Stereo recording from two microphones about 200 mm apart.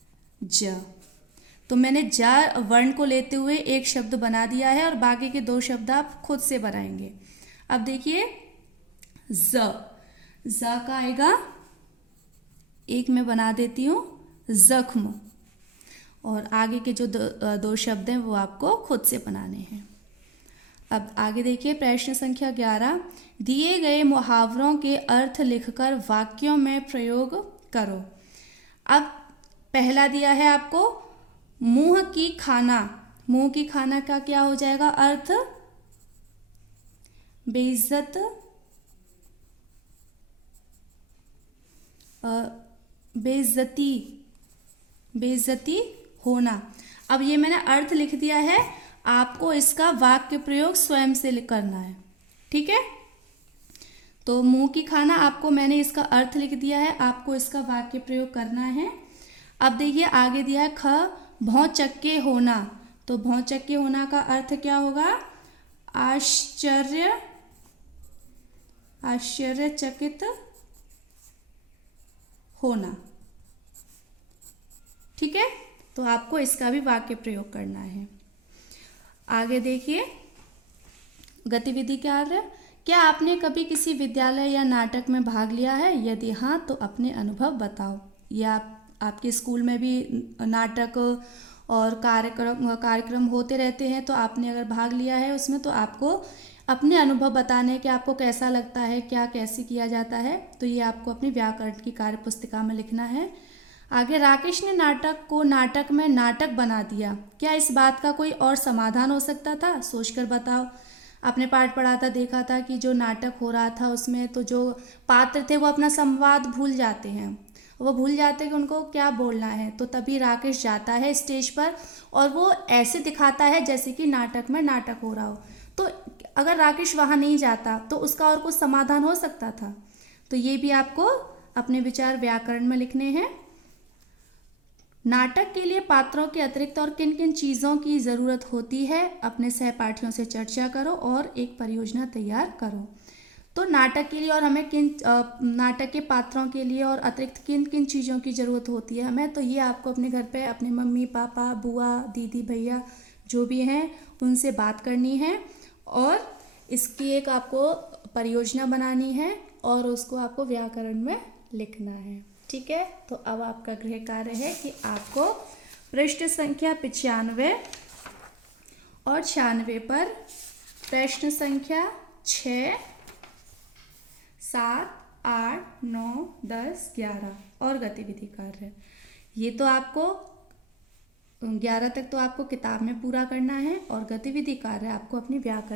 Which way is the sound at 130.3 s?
65° right (ahead or behind).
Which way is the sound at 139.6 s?
55° right (ahead or behind).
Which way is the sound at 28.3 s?
70° right (ahead or behind).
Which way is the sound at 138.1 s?
65° right (ahead or behind).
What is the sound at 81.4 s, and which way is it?
A woman's voice, 75° right (ahead or behind).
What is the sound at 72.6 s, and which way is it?
A woman's voice, 75° right (ahead or behind).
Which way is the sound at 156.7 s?
45° right (ahead or behind).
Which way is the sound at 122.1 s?
55° right (ahead or behind).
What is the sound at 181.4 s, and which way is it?
A woman's voice, 55° right (ahead or behind).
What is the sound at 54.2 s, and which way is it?
Speech, 75° right (ahead or behind).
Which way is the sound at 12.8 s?
80° right.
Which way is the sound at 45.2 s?
65° right (ahead or behind).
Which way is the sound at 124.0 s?
50° right (ahead or behind).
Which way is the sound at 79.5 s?
35° right (ahead or behind).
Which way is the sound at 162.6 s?
35° right (ahead or behind).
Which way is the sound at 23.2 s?
75° right (ahead or behind).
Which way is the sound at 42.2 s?
70° right (ahead or behind).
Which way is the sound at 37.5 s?
70° right (ahead or behind).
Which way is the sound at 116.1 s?
70° right (ahead or behind).